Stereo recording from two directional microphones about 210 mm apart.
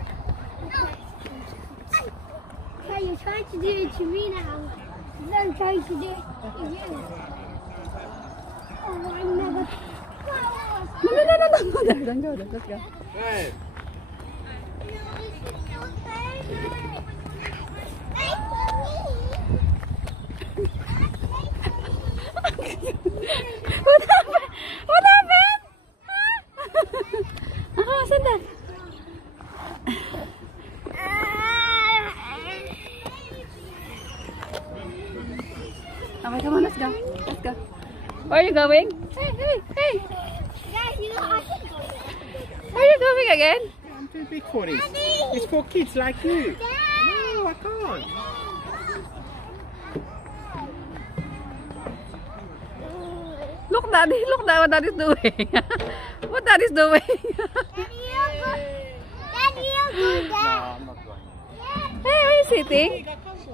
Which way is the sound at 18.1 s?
30° right (ahead or behind).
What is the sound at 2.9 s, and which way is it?
Speech, 50° right (ahead or behind).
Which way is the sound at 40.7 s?
30° right (ahead or behind).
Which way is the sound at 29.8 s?
30° right (ahead or behind).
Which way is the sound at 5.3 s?
35° right (ahead or behind).